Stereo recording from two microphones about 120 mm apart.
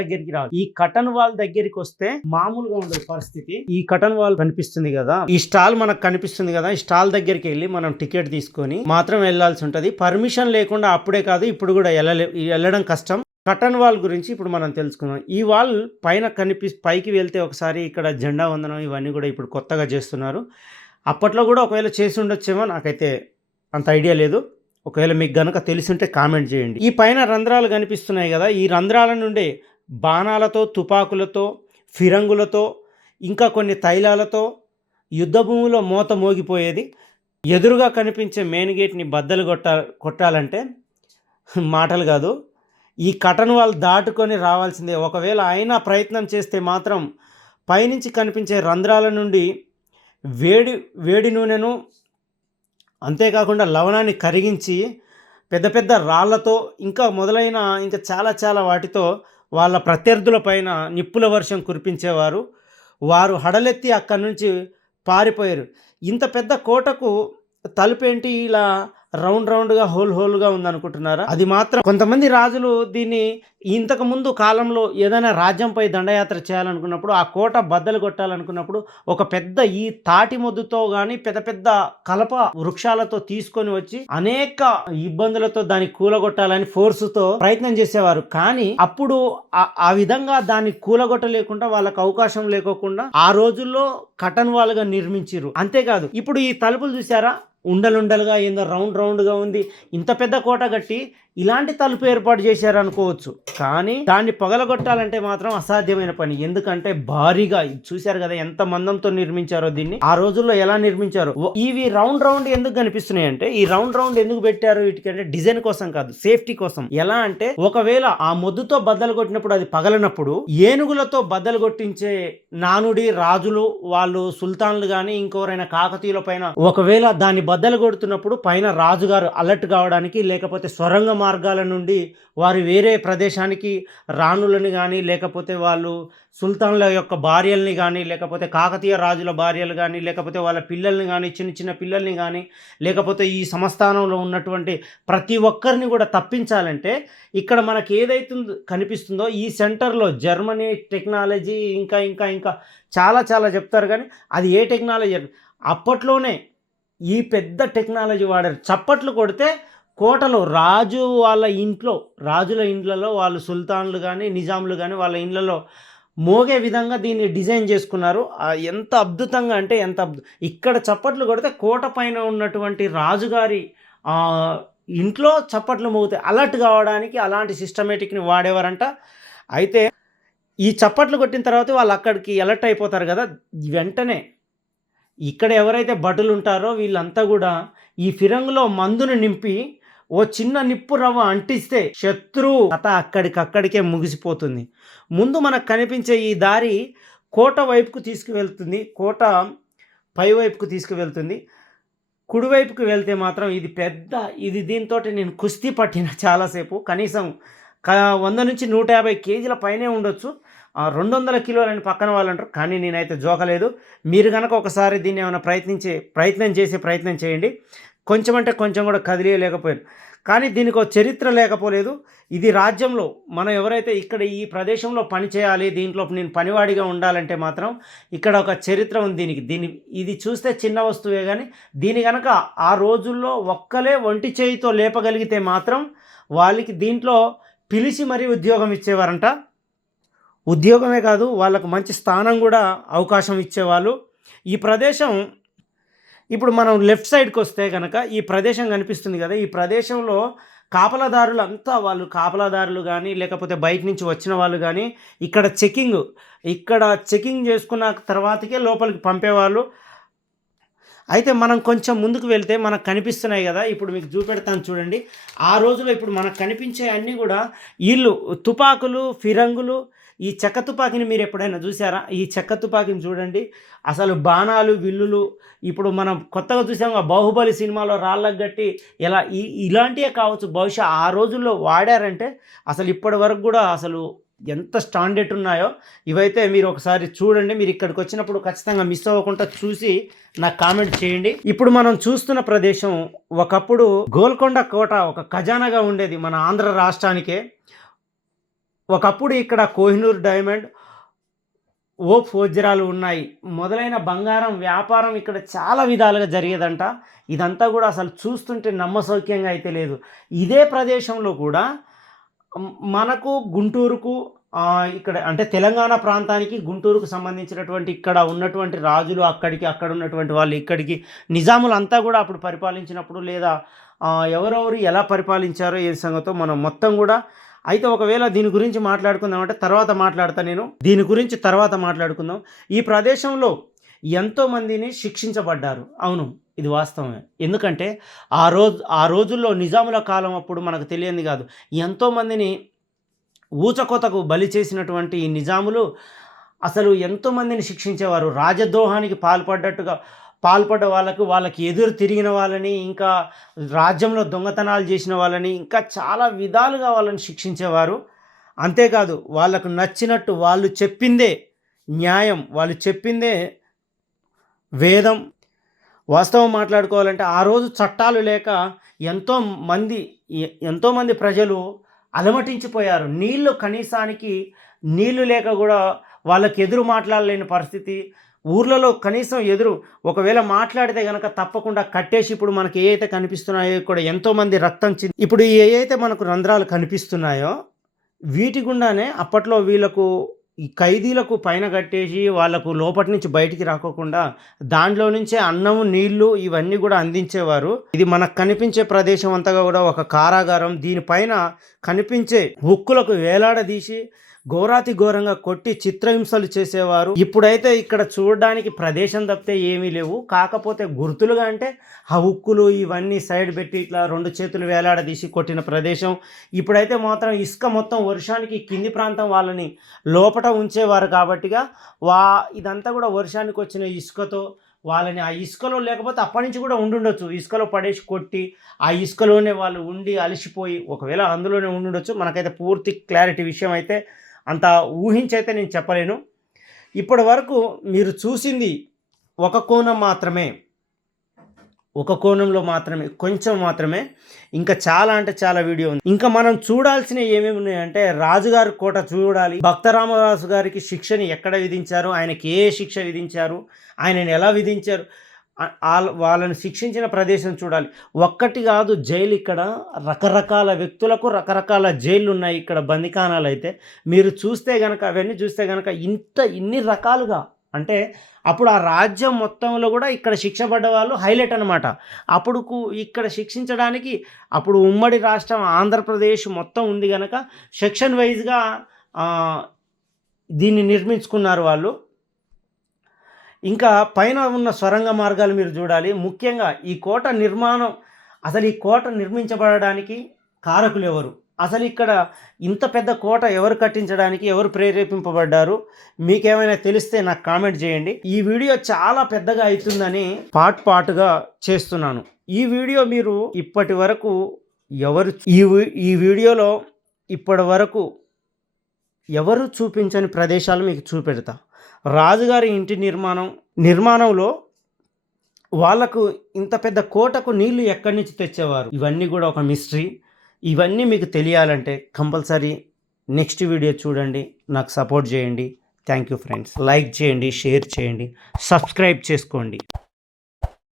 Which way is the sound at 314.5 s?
20° left (ahead or behind).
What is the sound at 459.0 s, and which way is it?
Speech, 45° right (ahead or behind).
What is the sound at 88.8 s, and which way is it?
Speech, 15° right (ahead or behind).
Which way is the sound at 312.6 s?
25° left (ahead or behind).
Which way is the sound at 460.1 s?
30° right (ahead or behind).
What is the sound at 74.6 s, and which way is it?
Speech, 10° right (ahead or behind).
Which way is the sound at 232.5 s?
25° left (ahead or behind).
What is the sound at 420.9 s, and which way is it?
Speech, 5° left (ahead or behind).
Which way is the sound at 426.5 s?
20° left (ahead or behind).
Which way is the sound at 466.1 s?
10° right (ahead or behind).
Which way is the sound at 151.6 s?
50° left (ahead or behind).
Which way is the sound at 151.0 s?
25° left (ahead or behind).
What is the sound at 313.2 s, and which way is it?
Speech, 10° left (ahead or behind).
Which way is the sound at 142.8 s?
10° left (ahead or behind).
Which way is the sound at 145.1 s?
10° left (ahead or behind).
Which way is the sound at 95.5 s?
10° left (ahead or behind).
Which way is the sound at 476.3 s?
5° left (ahead or behind).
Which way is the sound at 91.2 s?
40° right (ahead or behind).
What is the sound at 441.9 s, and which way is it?
A man's voice, 15° left (ahead or behind).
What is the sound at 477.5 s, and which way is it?
Speech, 10° right (ahead or behind).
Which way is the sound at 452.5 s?
Centre (ahead or behind).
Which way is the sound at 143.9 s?
10° right (ahead or behind).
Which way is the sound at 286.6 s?
40° left (ahead or behind).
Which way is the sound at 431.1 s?
15° left (ahead or behind).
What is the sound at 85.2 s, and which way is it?
Speech, 10° right (ahead or behind).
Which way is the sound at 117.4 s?
5° right (ahead or behind).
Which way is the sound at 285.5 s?
10° left (ahead or behind).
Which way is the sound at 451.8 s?
20° left (ahead or behind).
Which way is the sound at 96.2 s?
5° left (ahead or behind).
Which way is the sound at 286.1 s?
30° left (ahead or behind).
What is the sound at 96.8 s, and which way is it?
A man's voice, 15° right (ahead or behind).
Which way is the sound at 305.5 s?
20° left (ahead or behind).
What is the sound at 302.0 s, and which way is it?
A man's voice, 45° left (ahead or behind).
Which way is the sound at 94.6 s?
Centre (ahead or behind).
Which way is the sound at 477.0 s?
15° left (ahead or behind).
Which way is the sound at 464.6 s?
20° left (ahead or behind).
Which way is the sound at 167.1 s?
20° right (ahead or behind).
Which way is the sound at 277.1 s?
15° left (ahead or behind).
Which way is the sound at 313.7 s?
35° left (ahead or behind).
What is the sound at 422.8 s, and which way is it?
Speech, 40° left (ahead or behind).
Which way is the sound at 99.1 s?
25° right (ahead or behind).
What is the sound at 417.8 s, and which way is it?
Speech, 35° left (ahead or behind).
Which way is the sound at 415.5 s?
45° left (ahead or behind).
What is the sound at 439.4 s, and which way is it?
Speech, 50° left (ahead or behind).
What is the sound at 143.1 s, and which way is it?
Speech, 25° left (ahead or behind).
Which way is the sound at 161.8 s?
15° right (ahead or behind).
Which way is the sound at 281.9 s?
5° left (ahead or behind).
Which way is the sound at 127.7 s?
10° right (ahead or behind).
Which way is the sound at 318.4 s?
15° right (ahead or behind).